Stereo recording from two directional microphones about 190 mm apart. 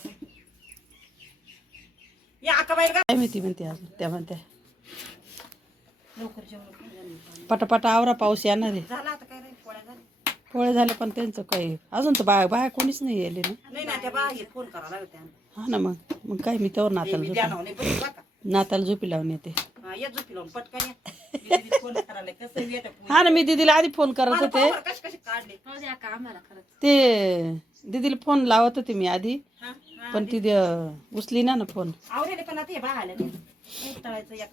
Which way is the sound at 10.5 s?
5° right (ahead or behind).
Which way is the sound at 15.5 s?
5° right (ahead or behind).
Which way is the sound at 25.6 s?
35° right (ahead or behind).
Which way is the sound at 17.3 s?
10° right (ahead or behind).